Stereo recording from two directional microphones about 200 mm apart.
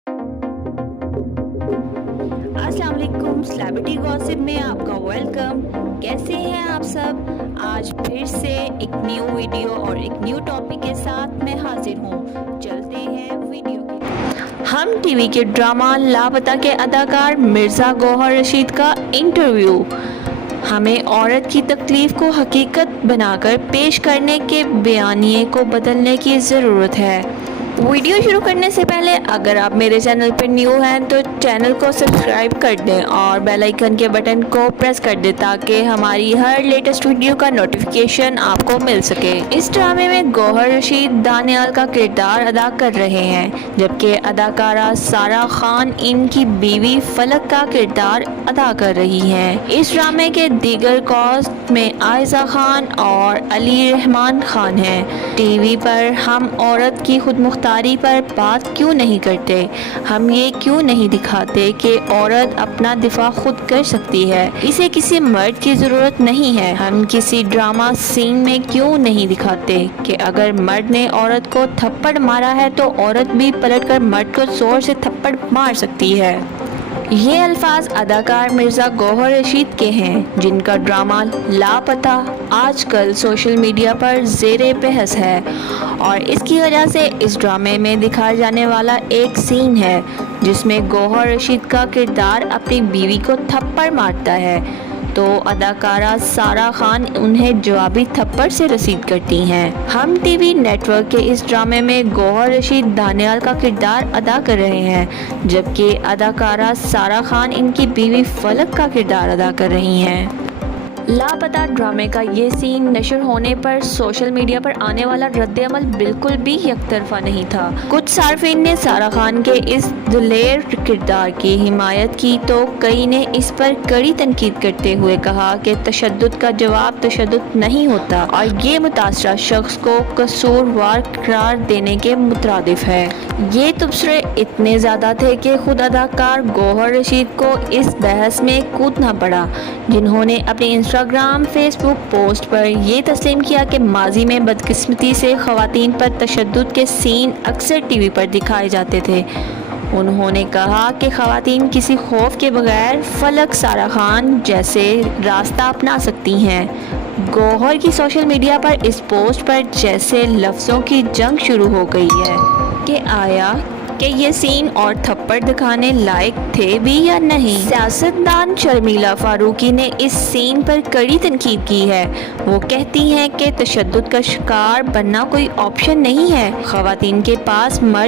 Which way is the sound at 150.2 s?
55° right (ahead or behind).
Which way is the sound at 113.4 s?
55° right (ahead or behind).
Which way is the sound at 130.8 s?
60° right (ahead or behind).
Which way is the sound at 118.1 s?
55° right (ahead or behind).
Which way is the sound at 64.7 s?
55° right (ahead or behind).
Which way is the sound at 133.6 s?
55° right (ahead or behind).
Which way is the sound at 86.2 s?
55° right (ahead or behind).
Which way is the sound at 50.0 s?
55° right (ahead or behind).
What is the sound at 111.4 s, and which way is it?
Speech, 50° right (ahead or behind).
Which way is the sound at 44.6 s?
60° right (ahead or behind).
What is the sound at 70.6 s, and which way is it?
Speech, 60° right (ahead or behind).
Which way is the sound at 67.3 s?
60° right (ahead or behind).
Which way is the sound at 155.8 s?
60° right (ahead or behind).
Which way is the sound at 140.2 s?
60° right (ahead or behind).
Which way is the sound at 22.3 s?
55° right (ahead or behind).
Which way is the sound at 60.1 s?
60° right (ahead or behind).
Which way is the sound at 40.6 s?
55° right (ahead or behind).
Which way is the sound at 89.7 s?
60° right (ahead or behind).